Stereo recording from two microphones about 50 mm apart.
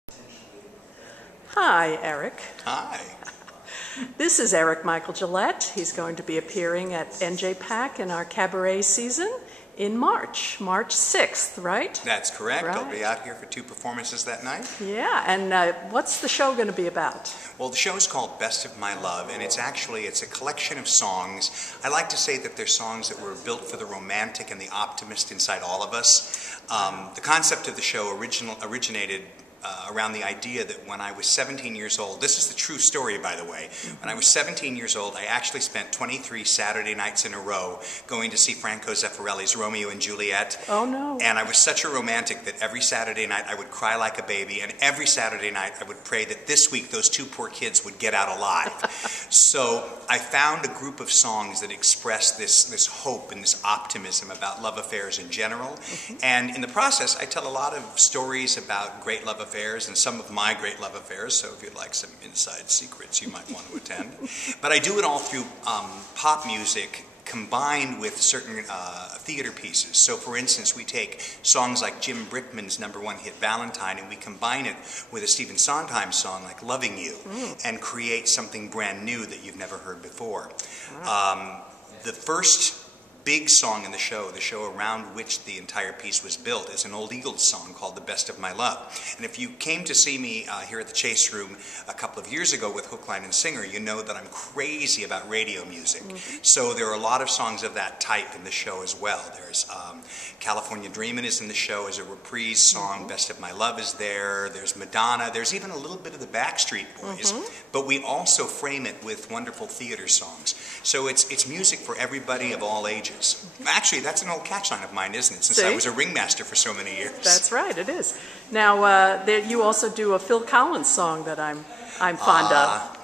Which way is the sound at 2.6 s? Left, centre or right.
Centre.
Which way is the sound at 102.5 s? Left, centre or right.
Centre.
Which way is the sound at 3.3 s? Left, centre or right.
Left.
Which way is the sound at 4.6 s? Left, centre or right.
Left.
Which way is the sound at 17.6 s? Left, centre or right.
Centre.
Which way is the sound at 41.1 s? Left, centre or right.
Centre.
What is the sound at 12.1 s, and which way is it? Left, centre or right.
A man's voice, centre.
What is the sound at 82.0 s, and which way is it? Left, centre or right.
A man's voice, centre.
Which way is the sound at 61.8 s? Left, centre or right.
Centre.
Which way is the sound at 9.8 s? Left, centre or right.
Left.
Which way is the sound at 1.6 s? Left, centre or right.
Centre.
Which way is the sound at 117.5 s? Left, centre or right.
Centre.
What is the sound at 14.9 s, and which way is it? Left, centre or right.
A woman's voice, left.